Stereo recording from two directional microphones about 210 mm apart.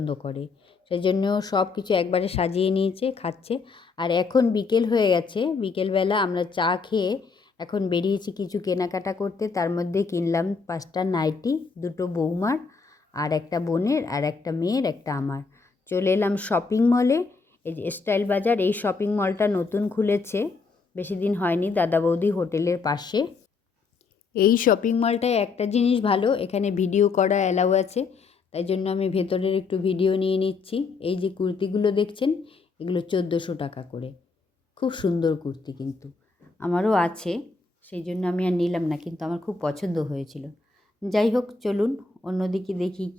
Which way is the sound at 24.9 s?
30° left (ahead or behind).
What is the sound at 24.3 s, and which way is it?
A woman's voice, 45° left (ahead or behind).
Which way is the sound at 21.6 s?
10° left (ahead or behind).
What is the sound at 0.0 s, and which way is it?
A woman's voice, 25° left (ahead or behind).